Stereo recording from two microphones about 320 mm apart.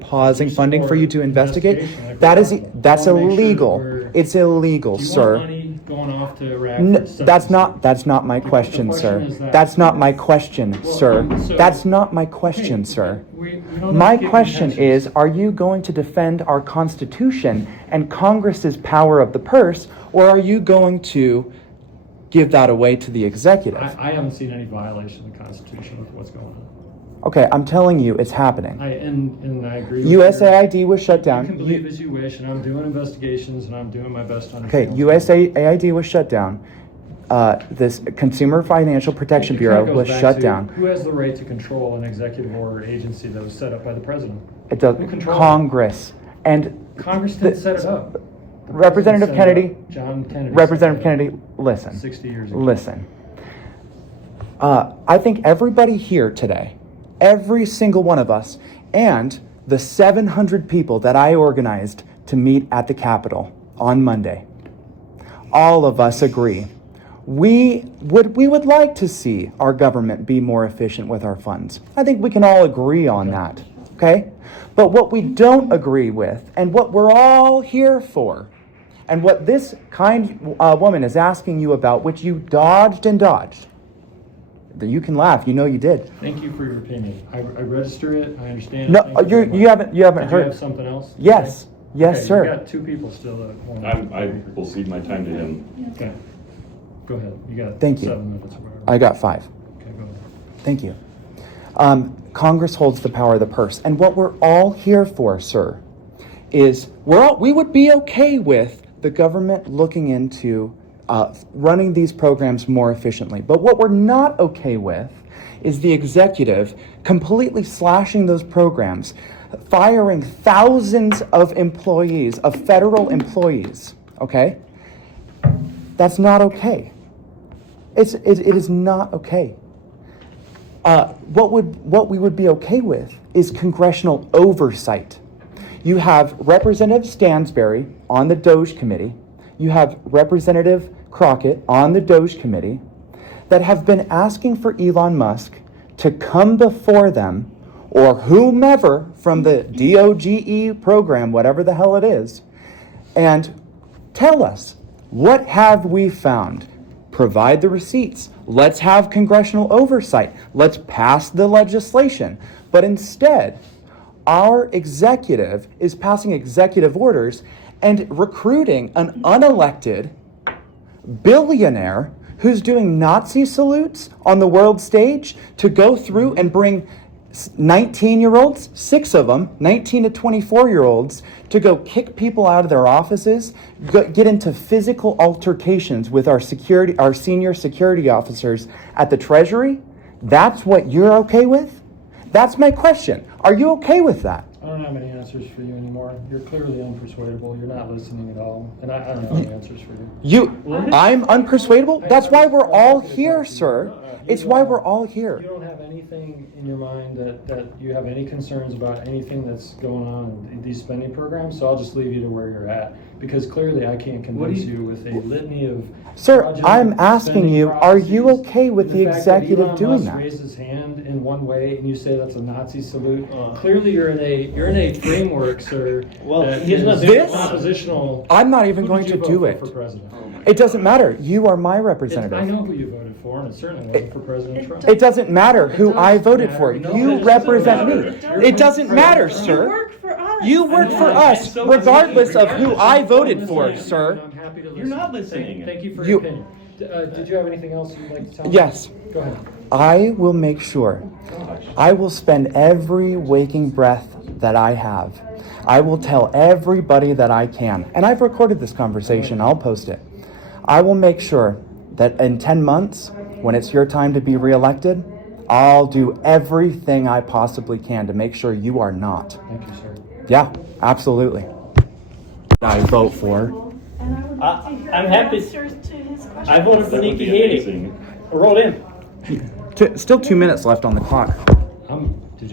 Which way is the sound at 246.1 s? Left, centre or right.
Centre.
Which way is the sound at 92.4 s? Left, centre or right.
Left.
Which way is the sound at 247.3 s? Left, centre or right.
Left.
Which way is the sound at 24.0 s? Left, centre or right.
Left.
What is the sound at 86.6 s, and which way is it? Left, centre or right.
Speech, left.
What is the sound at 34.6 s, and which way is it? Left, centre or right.
Speech, centre.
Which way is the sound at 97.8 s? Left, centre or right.
Centre.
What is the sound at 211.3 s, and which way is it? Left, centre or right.
Speech, left.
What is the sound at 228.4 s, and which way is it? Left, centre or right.
Speech, centre.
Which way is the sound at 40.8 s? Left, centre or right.
Left.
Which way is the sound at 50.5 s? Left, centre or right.
Centre.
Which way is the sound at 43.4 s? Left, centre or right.
Left.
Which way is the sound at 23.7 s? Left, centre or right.
Centre.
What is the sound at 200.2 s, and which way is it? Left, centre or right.
Speech, centre.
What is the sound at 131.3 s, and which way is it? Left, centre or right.
A man's voice, right.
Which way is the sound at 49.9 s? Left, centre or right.
Left.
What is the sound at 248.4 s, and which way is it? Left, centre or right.
Speech, centre.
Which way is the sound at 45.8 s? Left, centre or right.
Centre.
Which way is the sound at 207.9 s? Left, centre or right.
Left.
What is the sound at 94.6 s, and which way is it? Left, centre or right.
Speech, right.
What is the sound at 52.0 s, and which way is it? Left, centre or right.
Speech, left.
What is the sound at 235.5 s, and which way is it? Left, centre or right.
A man's voice, centre.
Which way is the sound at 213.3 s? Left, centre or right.
Left.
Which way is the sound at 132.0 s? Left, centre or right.
Centre.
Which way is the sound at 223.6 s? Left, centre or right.
Left.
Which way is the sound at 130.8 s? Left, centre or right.
Centre.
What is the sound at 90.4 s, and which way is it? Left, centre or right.
Speech, left.